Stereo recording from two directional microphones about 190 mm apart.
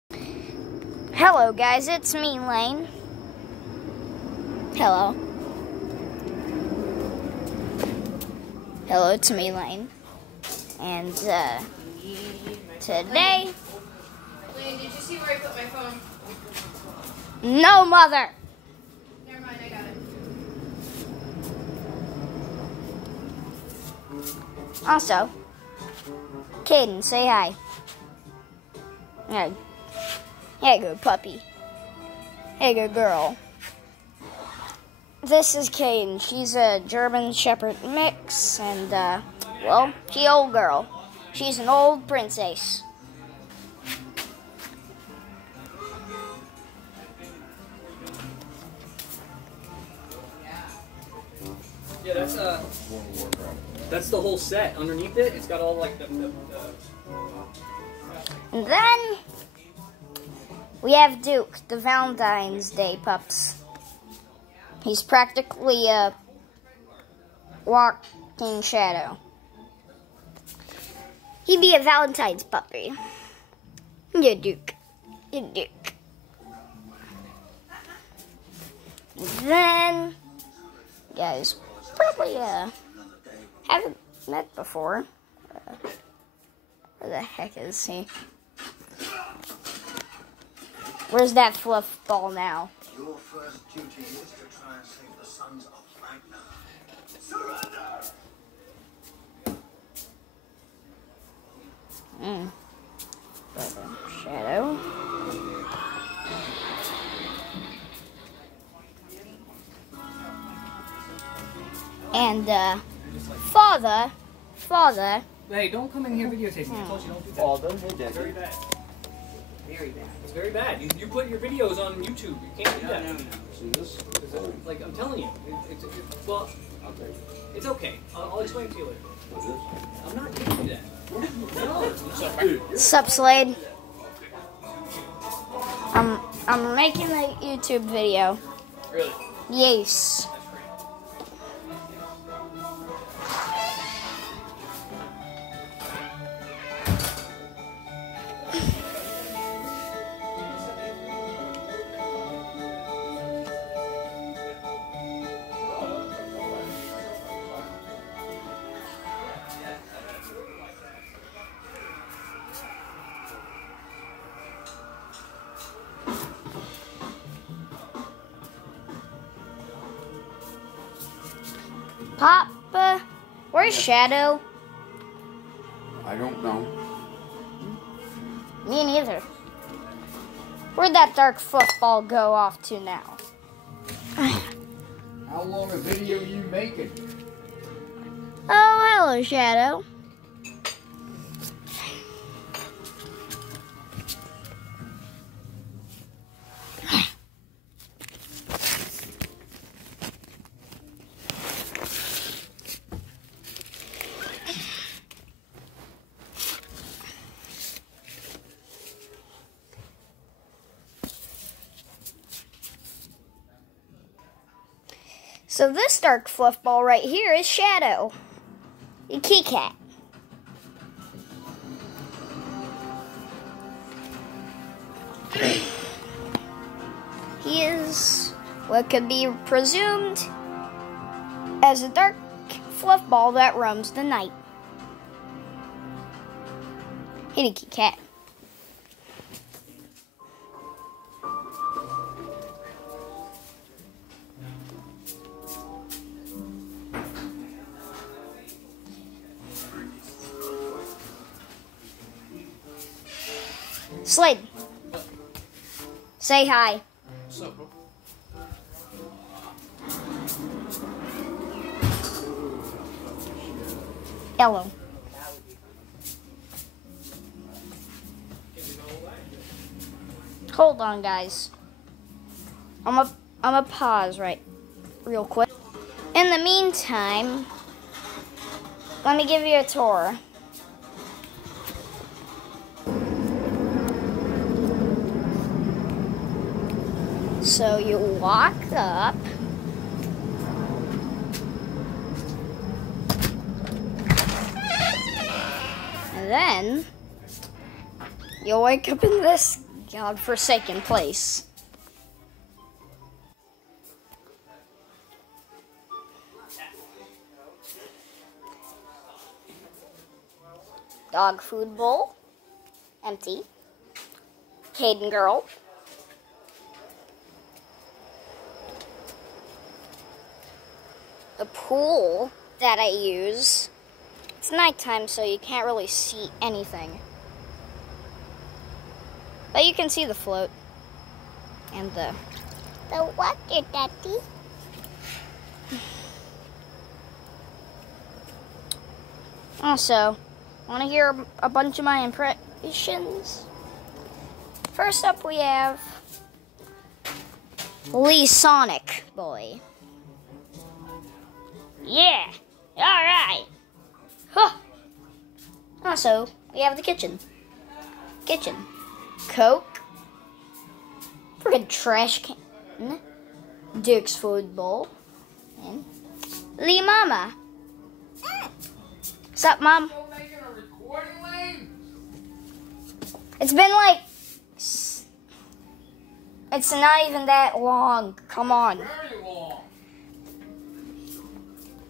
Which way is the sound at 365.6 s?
20° left (ahead or behind).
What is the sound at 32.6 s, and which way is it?
A woman's voice, 10° left (ahead or behind).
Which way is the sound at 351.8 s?
5° left (ahead or behind).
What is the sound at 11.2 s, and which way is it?
Speech, centre (ahead or behind).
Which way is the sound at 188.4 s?
5° right (ahead or behind).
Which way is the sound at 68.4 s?
15° left (ahead or behind).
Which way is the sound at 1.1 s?
5° right (ahead or behind).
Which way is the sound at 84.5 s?
10° left (ahead or behind).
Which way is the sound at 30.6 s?
10° left (ahead or behind).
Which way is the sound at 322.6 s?
15° left (ahead or behind).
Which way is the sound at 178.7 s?
20° left (ahead or behind).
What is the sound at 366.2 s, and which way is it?
Speech, 5° left (ahead or behind).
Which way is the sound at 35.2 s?
20° left (ahead or behind).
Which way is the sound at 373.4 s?
15° left (ahead or behind).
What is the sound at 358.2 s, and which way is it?
A child's voice, centre (ahead or behind).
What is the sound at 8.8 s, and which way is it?
A woman's voice, 25° left (ahead or behind).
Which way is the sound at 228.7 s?
Centre (ahead or behind).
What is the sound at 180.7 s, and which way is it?
Speech, 30° left (ahead or behind).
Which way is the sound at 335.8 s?
15° left (ahead or behind).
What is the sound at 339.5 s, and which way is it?
Speech, 20° left (ahead or behind).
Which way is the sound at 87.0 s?
10° left (ahead or behind).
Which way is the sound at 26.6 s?
10° left (ahead or behind).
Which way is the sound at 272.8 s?
Centre (ahead or behind).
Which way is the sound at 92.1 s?
10° left (ahead or behind).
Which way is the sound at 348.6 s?
15° left (ahead or behind).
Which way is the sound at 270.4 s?
Centre (ahead or behind).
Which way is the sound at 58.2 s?
15° left (ahead or behind).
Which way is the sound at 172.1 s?
15° left (ahead or behind).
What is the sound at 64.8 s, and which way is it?
A woman's voice, 20° left (ahead or behind).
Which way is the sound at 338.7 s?
15° left (ahead or behind).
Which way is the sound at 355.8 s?
5° left (ahead or behind).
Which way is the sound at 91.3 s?
5° left (ahead or behind).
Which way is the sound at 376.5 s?
5° left (ahead or behind).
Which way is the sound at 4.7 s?
25° left (ahead or behind).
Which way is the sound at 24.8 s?
5° left (ahead or behind).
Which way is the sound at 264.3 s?
5° left (ahead or behind).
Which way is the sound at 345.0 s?
5° right (ahead or behind).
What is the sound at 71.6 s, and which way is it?
A woman's voice, 10° left (ahead or behind).